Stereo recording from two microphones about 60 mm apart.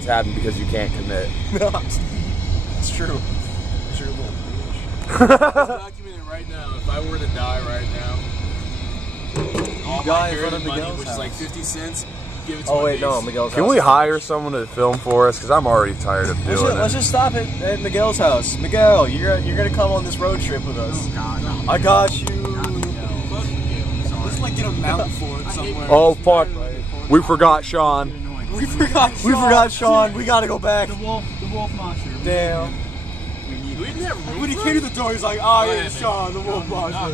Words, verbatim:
happen because you can't commit. It's true. It's your little bitch. It's documented right now. If I were to die right now, all my heritage money, which is like fifty cents, give it to oh, my wait, base. No, Miguel's Can house. we hire someone to film for us? Because I'm already tired of doing let's just, it. Let's just stop it at Miguel's house. Miguel, you're, you're going to come on this road trip with us. Oh, God. No. I got you. Let's like get a mount for it somewhere. Oh, fuck. We forgot Sean. We forgot Sean. We forgot Sean. We gotta go back. The wolf, the wolf monster. Damn. We need, we didn't have room when he came to the door, he's like, oh, yeah, Sean, the wolf monster.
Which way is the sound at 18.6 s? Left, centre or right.
Left.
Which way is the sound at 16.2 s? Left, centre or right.
Left.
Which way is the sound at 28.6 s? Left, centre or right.
Left.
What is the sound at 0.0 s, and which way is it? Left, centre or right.
Speech, left.